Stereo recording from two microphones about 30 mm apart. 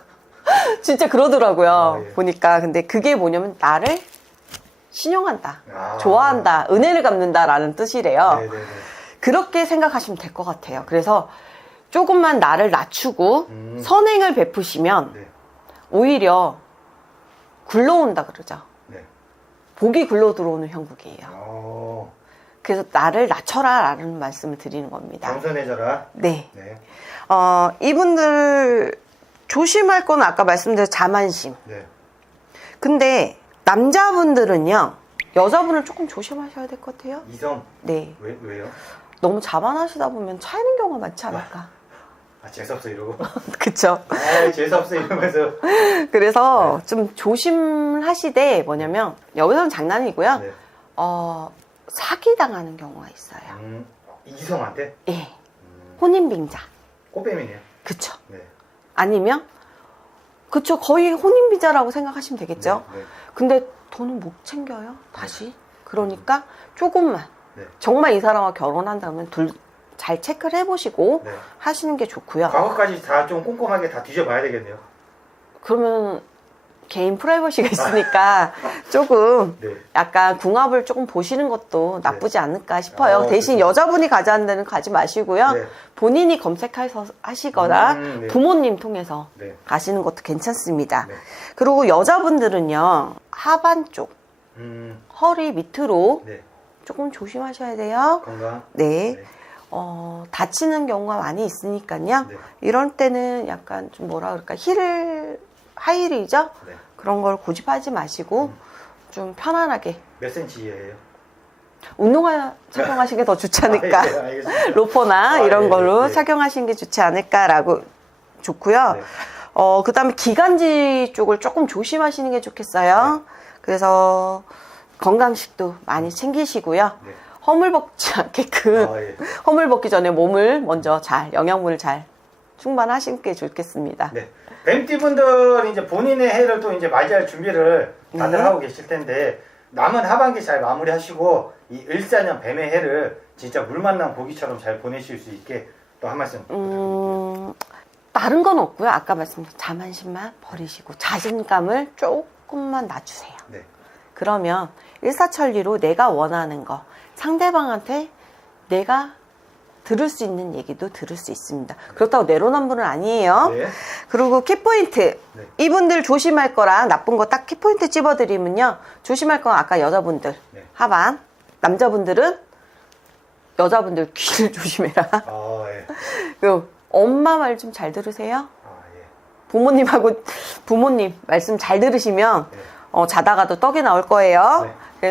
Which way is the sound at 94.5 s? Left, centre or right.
Centre.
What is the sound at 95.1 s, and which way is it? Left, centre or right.
Speech, centre.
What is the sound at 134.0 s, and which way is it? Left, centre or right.
Speech, centre.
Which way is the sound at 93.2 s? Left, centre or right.
Right.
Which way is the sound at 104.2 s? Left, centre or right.
Centre.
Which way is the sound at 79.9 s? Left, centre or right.
Centre.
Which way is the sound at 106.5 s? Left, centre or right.
Centre.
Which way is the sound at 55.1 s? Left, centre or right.
Centre.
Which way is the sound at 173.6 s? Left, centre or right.
Centre.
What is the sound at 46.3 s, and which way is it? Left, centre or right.
Speech, centre.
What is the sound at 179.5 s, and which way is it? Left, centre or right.
Speech, centre.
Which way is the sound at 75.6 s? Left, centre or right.
Centre.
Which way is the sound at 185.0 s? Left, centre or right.
Right.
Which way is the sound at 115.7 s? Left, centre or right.
Centre.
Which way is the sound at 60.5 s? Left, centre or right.
Centre.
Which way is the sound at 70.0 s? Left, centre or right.
Centre.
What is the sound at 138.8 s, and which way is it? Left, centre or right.
A woman's voice, centre.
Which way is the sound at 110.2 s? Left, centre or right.
Centre.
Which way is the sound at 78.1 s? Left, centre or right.
Centre.